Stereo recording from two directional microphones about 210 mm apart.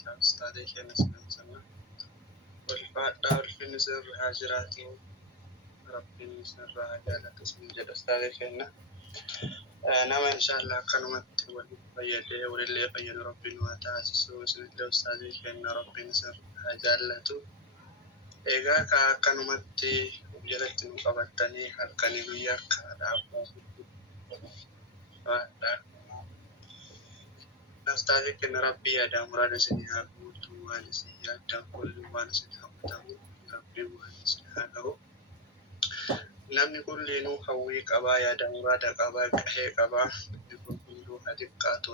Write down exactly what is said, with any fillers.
Taa'ee kennis sana ulfaadhaa ulfinni sirra haa jiraatu rabbiin sirra haa jaalatu sin jedhas taa'ee kenna nama inshallah akkanumatti waliin fayyadee walillee fayyadu rabbiin waa taasisu isinillee ustaazii kenna rabbiin sirra haa jaalatu egaa ka akkanumatti jalatti nu qabattanii halkanii guyyaa akka dhaabuu Nasta'ee kenna rabbii yaada muraada isinii haa guutu waan isin yaaddan kulli waan isin hawwatamu rabbii waan isin haa ga'u namni kulliinuu hawwii qabaa yaada muraada qabaa qahee qabaa kun hunduu haa xiqqaatu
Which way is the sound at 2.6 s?
25° left (ahead or behind).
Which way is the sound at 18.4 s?
25° left (ahead or behind).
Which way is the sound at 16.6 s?
20° left (ahead or behind).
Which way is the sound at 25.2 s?
20° left (ahead or behind).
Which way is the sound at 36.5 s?
20° left (ahead or behind).